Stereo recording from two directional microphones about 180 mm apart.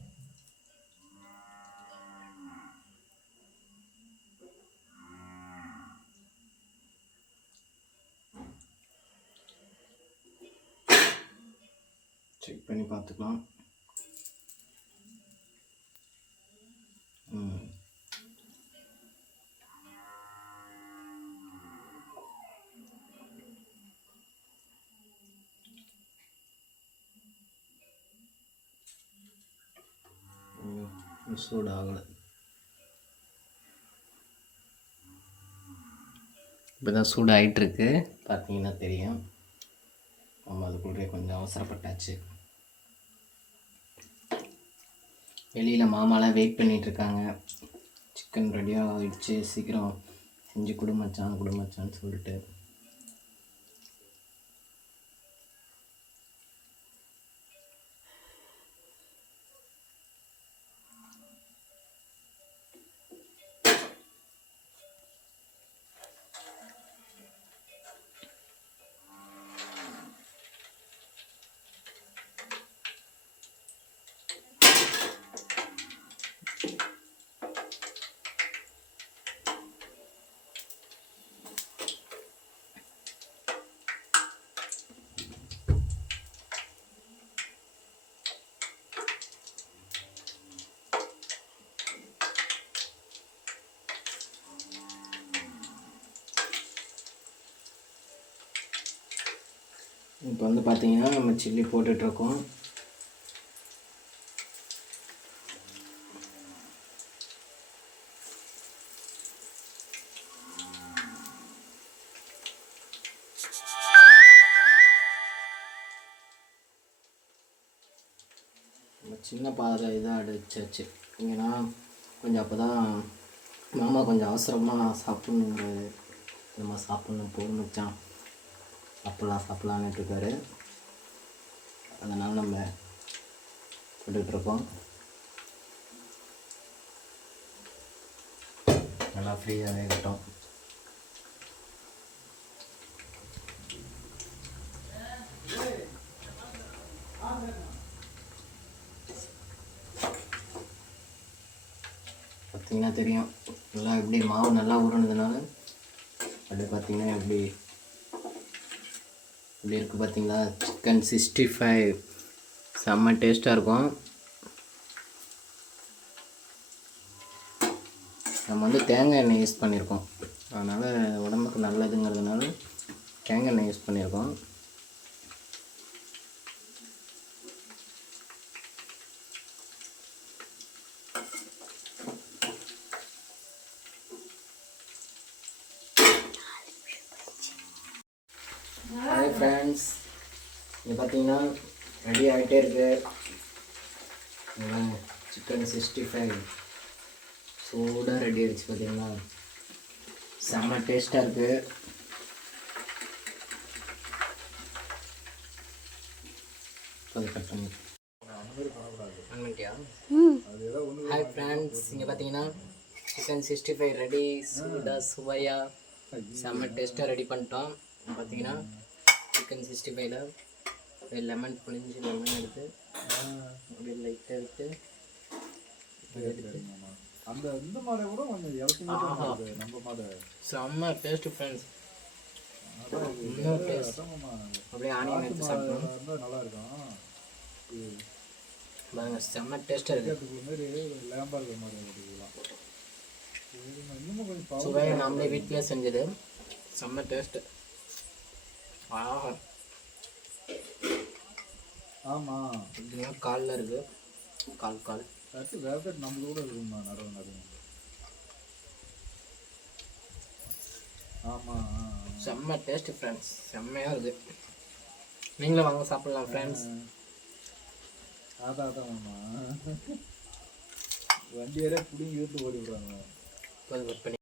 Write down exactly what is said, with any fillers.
Check பண்ணி பார்த்துக்கலாம். ம் சூடு ஆகலை. இப்போ தான் சூடு ஆகிட்டுருக்கு, பார்த்தீங்கன்னா தெரியும். நம்ம அதுக்குள்ளே கொஞ்சம் அவசரப்பட்டாச்சு. வெளியில் மாமாலாம் வெயிட் பண்ணிகிட்ருக்காங்க. சிக்கன் ரெடியாக ஆகிடுச்சு, சீக்கிரம் செஞ்சு குடும்பச்சான் குடும்பச்சான்னு சொல்லிட்டு. இப்போ வந்து பார்த்தீங்கன்னா நம்ம சில்லி போட்டுட்ருக்கோம். சின்ன பாதை இதாக அடிச்சாச்சு. ஏன்னா கொஞ்சம் அப்போ தான் மாமா கொஞ்சம் அவசரமாக சாப்பிட்ணுங்கிற நம்ம சாப்பிட்ணும் போகணுச்சான் அப்பெல்லாம் சாப்பிட்லான்னு இருக்காரு. அதனால் நம்ம போட்டுட்ருக்கோம். நல்லா ஃப்ரீயாகவே இருக்கட்டும். பார்த்திங்கன்னா தெரியும் நல்லா எப்படி மாவு நல்லா ஊறினதுனால அப்படி பார்த்திங்கன்னா எப்படி இப்படி இருக்குது பார்த்தீங்களா. சிக்கன் சிக்ஸ்டி ஃபைவ் செம்ம டேஸ்ட்டாக இருக்கும். நம்ம வந்து தேங்காய் எண்ணெய் யூஸ் பண்ணியிருக்கோம், அதனால் உடம்புக்கு நல்லதுங்கிறதுனால தேங்காய் எண்ணெய் யூஸ் பண்ணியிருக்கோம். ஹாய் ஃப்ரெண்ட்ஸ், இங்கே பார்த்தீங்கன்னா ரெடி ஆகிட்டே இருக்கு சிக்கன் சிக்ஸ்டி ஃபைவ். சூடாக ரெடி ஆகிடுச்சு பார்த்தீங்கன்னா, செம்ம டேஸ்ட்டாக இருக்குது. ஹாய் ஃப்ரெண்ட்ஸ், இங்கே பார்த்தீங்கன்னா சிக்கன் சிக்ஸ்டி ஃபைவ் ரெடி. சூடாக சுவையாக செம்ம டேஸ்ட்டாக ரெடி பண்ணிட்டோம். பார்த்தீங்கன்னா சிக்கன் சிக்ஸ்டி ஃபைவ்ல லெமன் புளிஞ்சு லெமன் எடுத்து அப்படியே லைட்டாக எடுத்து அந்த இந்த மாடை கூட கொஞ்சம் இறக்கி நம்ம மாடை செம்ம டேஸ்ட்டு ஃப்ரெண்ட்ஸ். அப்படியே ஆனியன் எடுத்து சாப்பிட்டோம், நல்லா இருக்கும். செம்ம டேஸ்ட்டாக இருக்குது. மாதிரி லேம்பாக இருக்கிற மாதிரி சுவையாக நம்மளே வீட்டிலே செஞ்சது. செம்ம டேஸ்ட்டு. ஆஹா, ஆமாம், இப்படின்னா காலில் இருக்குது. கால் கால் கட்டு வேறு நம்மள கூட இருக்குமா நிறைய நிறைய. ஆமாம், செம்ம டேஸ்ட்டு ஃப்ரெண்ட்ஸ், செம்மையாக இருக்குது. நீங்களும் வாங்க சாப்பிட்லாம் ஃப்ரெண்ட்ஸ். அதான் அதான்மா வண்டியரே பிடிங்கி வீட்டு ஓடி விடுறாங்க.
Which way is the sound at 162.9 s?
Centre (ahead or behind).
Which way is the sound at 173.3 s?
20° left (ahead or behind).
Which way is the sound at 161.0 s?
20° left (ahead or behind).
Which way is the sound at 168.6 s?
20° left (ahead or behind).